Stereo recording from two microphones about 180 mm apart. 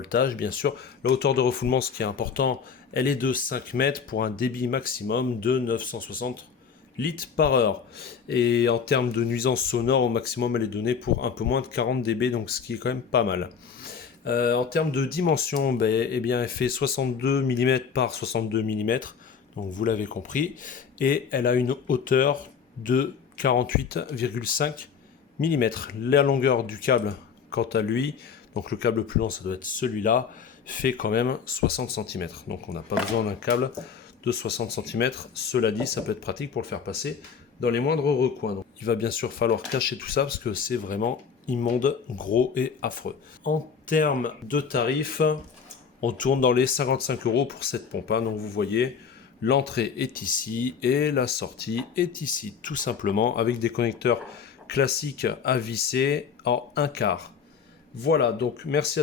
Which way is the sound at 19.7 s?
45° left (ahead or behind).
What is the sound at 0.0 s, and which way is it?
Speech, 55° left (ahead or behind).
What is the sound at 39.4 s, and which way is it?
Speech, 55° left (ahead or behind).